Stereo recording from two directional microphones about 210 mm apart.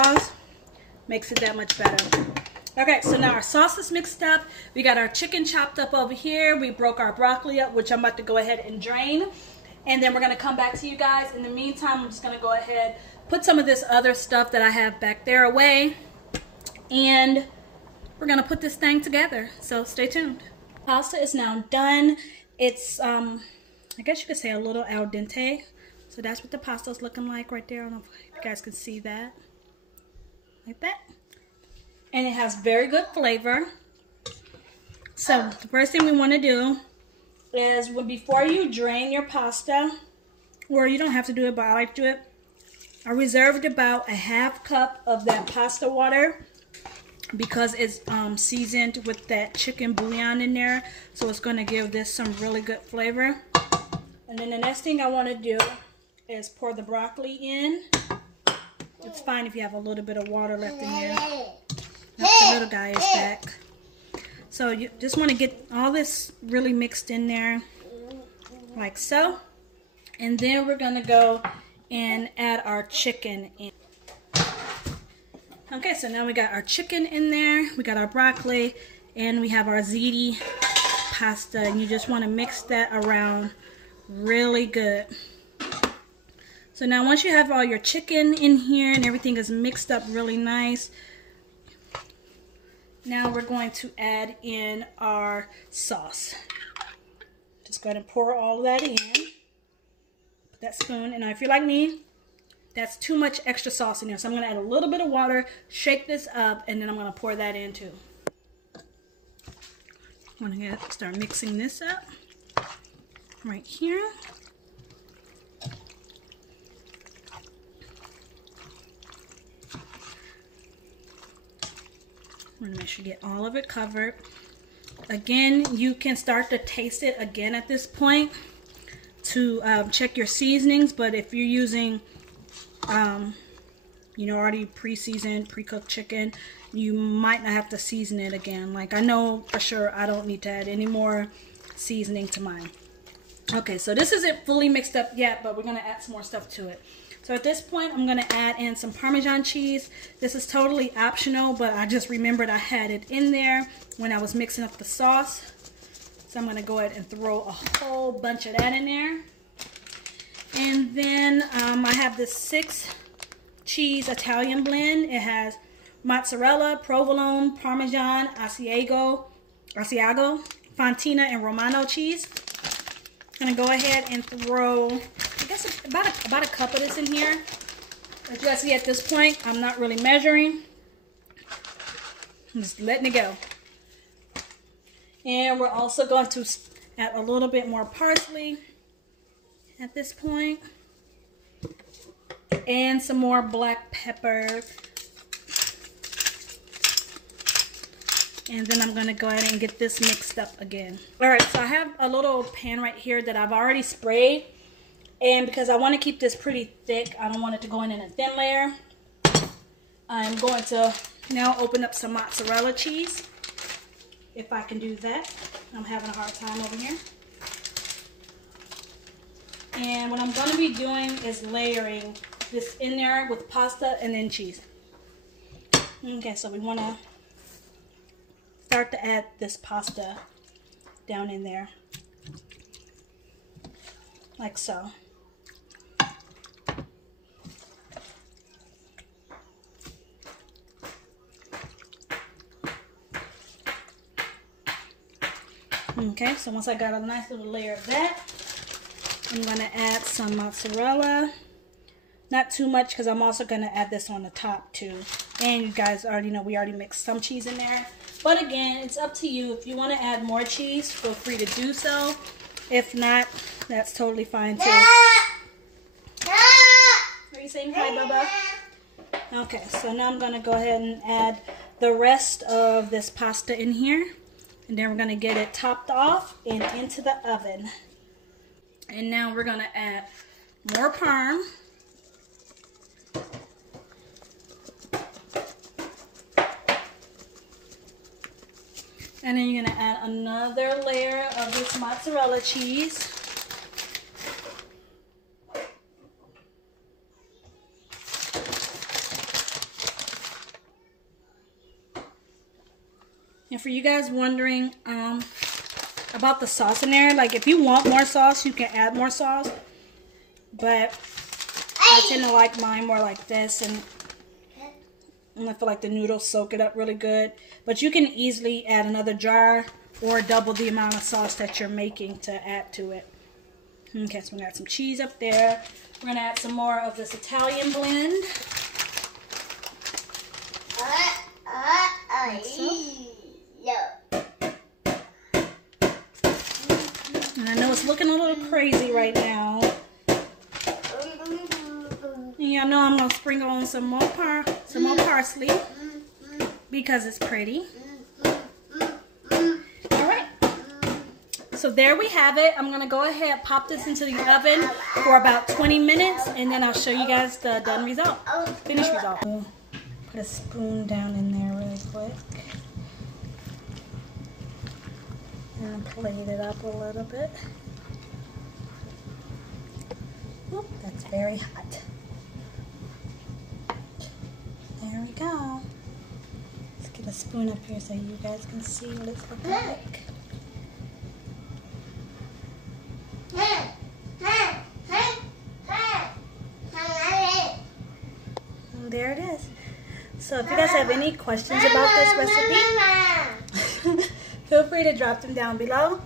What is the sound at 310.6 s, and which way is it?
Speech, 50° right (ahead or behind).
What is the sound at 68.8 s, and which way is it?
Speech, 50° right (ahead or behind).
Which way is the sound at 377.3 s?
30° right (ahead or behind).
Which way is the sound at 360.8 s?
20° right (ahead or behind).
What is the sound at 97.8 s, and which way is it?
Speech, 50° right (ahead or behind).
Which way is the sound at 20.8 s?
40° right (ahead or behind).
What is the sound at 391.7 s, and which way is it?
A child's voice, 20° right (ahead or behind).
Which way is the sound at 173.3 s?
40° right (ahead or behind).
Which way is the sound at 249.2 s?
50° right (ahead or behind).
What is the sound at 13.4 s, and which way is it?
A woman's voice, 50° right (ahead or behind).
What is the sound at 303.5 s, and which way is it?
Speech, 50° right (ahead or behind).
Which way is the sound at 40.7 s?
50° right (ahead or behind).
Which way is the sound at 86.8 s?
50° right (ahead or behind).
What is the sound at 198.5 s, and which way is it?
Speech, 55° right (ahead or behind).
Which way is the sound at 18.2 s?
55° right (ahead or behind).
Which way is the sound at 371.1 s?
20° right (ahead or behind).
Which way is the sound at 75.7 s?
50° right (ahead or behind).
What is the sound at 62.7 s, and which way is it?
A child's voice, 65° right (ahead or behind).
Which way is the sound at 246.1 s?
45° right (ahead or behind).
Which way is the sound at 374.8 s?
20° right (ahead or behind).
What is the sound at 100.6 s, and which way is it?
Speech, 50° right (ahead or behind).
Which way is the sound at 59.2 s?
50° right (ahead or behind).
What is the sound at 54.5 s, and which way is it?
A woman's voice, 40° right (ahead or behind).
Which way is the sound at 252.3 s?
45° right (ahead or behind).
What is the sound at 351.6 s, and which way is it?
A woman's voice, 35° right (ahead or behind).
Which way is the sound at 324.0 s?
50° right (ahead or behind).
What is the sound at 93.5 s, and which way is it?
Speech, 40° right (ahead or behind).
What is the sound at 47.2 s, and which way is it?
Speech, 50° right (ahead or behind).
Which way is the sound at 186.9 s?
45° right (ahead or behind).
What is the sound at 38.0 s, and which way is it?
Speech, 35° right (ahead or behind).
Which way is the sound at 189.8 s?
45° right (ahead or behind).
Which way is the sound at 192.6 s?
45° right (ahead or behind).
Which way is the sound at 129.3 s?
55° right (ahead or behind).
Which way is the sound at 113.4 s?
55° right (ahead or behind).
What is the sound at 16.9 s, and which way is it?
A woman's voice, 50° right (ahead or behind).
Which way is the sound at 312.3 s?
50° right (ahead or behind).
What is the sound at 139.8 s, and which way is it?
Speech, 50° right (ahead or behind).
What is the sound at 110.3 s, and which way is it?
Speech, 50° right (ahead or behind).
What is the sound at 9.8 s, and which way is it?
A woman's voice, 45° right (ahead or behind).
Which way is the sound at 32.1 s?
45° right (ahead or behind).